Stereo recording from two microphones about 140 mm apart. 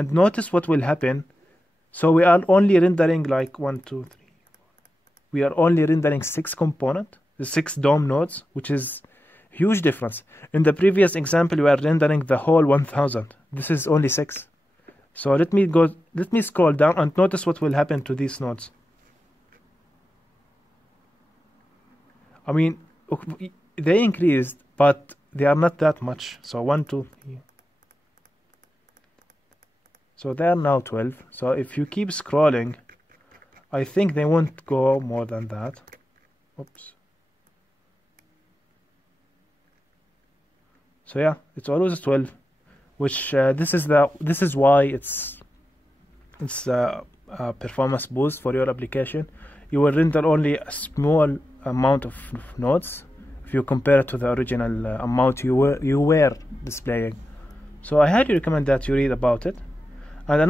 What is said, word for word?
And notice what will happen. So we are only rendering like one, two, three. We are only rendering six component, the six D O M nodes, which is huge difference. In the previous example, we are rendering the whole one thousand. This is only six. So let me go. Let me scroll down and notice what will happen to these nodes. I mean, they increased, but they are not that much. So one, two, three. So they are now twelve. So if you keep scrolling, I think they won't go more than that. Oops. So yeah, it's always twelve, which uh, this is the this is why it's it's uh, a performance boost for your application. You will render only a small amount of nodes if you compare it to the original uh, amount you were you were displaying. So I highly recommend that you read about it. And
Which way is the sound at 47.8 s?
15° left (ahead or behind).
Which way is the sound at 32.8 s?
90° right.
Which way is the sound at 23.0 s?
10° left (ahead or behind).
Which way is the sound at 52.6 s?
15° left (ahead or behind).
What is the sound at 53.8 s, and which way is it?
Speech, 10° left (ahead or behind).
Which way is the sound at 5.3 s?
10° left (ahead or behind).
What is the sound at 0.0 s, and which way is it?
Speech, 10° left (ahead or behind).